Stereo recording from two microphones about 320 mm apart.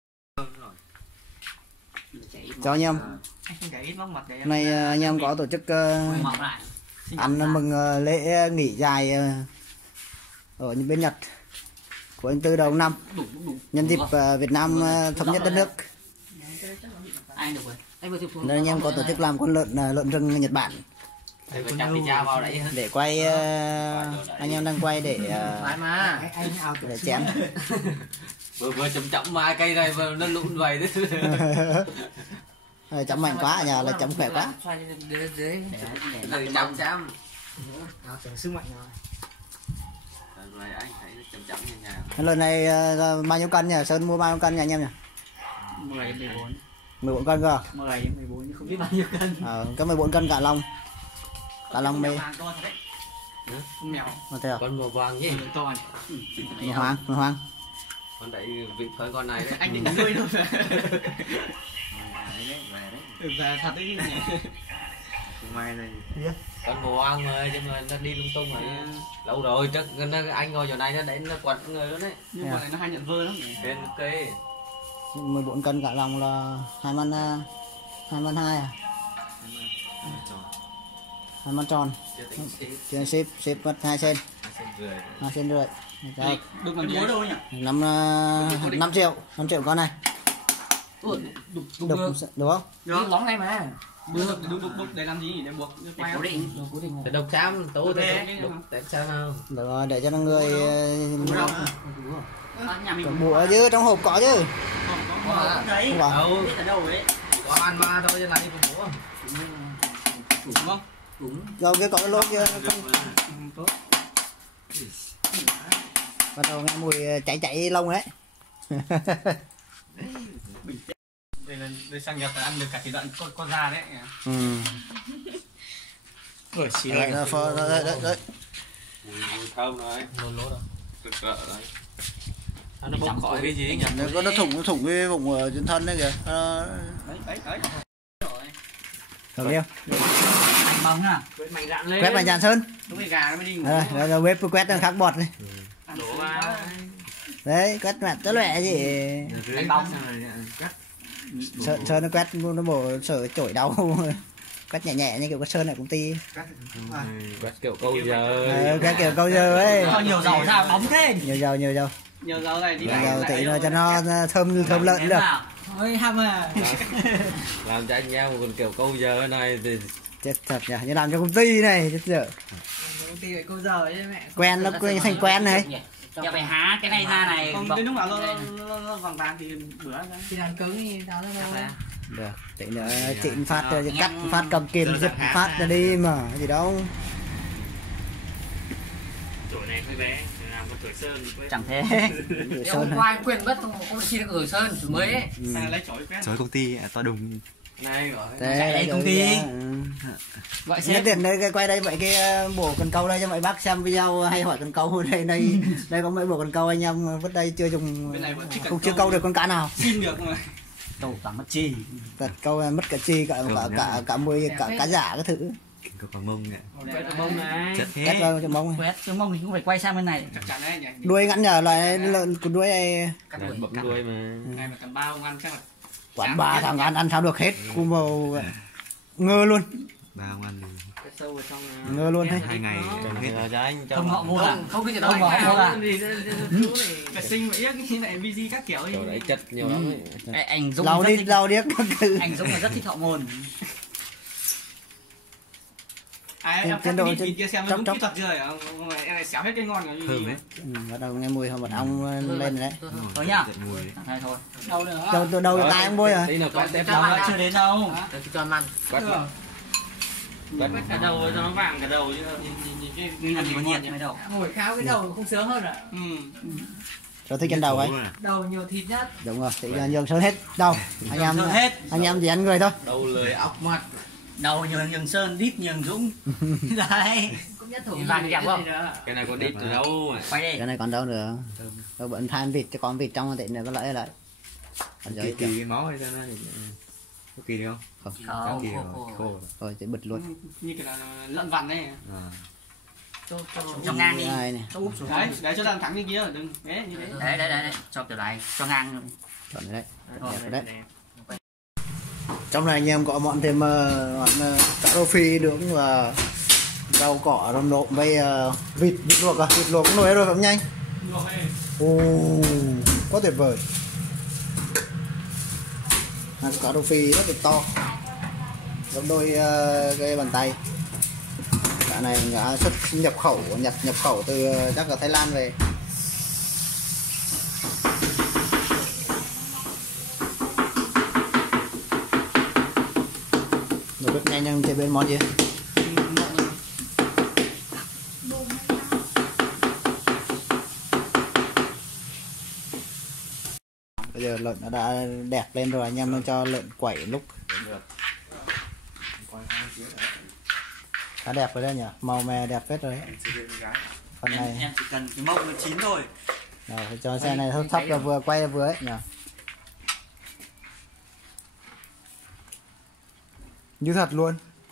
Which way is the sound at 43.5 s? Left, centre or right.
Centre.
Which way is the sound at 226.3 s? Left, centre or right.
Centre.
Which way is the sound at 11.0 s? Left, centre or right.
Centre.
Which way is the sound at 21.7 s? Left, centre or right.
Left.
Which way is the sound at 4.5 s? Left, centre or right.
Centre.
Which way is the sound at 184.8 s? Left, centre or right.
Left.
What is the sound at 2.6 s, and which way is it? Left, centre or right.
Speech, centre.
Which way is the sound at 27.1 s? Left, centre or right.
Centre.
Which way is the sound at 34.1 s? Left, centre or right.
Centre.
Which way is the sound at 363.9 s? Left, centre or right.
Centre.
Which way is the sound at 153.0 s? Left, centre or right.
Centre.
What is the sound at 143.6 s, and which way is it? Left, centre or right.
Speech, centre.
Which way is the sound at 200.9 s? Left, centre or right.
Centre.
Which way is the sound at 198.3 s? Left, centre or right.
Centre.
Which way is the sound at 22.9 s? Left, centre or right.
Centre.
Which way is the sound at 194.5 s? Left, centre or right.
Centre.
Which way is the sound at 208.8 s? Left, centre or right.
Centre.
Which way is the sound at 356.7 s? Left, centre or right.
Centre.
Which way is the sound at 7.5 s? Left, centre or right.
Centre.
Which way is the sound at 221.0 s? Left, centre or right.
Centre.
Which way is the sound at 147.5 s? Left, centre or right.
Centre.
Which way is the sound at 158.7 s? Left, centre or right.
Centre.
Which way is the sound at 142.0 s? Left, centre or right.
Centre.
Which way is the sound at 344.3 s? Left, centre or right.
Centre.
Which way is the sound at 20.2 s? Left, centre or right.
Left.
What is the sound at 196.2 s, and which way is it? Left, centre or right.
Speech, left.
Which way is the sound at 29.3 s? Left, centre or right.
Centre.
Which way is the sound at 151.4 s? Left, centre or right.
Centre.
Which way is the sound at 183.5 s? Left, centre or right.
Centre.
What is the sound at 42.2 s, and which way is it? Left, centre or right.
A man's voice, centre.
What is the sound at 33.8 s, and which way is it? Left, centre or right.
Speech, left.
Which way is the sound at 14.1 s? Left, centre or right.
Centre.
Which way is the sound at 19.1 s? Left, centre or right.
Centre.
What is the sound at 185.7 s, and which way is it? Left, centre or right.
Speech, centre.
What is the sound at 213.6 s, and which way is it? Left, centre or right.
Speech, centre.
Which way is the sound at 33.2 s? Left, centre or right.
Centre.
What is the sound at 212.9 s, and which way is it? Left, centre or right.
Speech, left.